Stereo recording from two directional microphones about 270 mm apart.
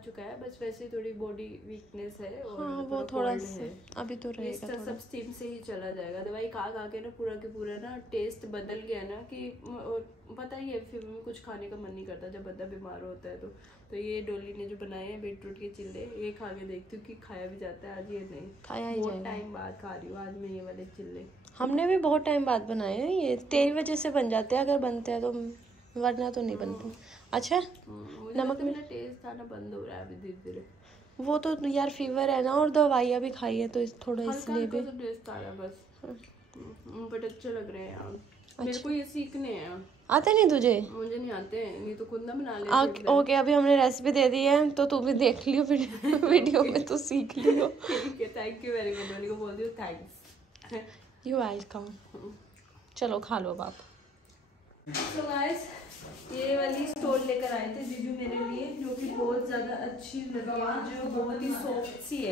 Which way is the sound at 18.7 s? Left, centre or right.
Centre.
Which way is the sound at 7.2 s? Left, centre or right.
Centre.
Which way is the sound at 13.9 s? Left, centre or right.
Centre.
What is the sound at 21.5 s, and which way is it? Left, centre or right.
A woman's voice, centre.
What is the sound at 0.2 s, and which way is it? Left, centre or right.
A woman's voice, centre.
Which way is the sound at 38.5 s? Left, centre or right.
Centre.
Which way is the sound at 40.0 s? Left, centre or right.
Centre.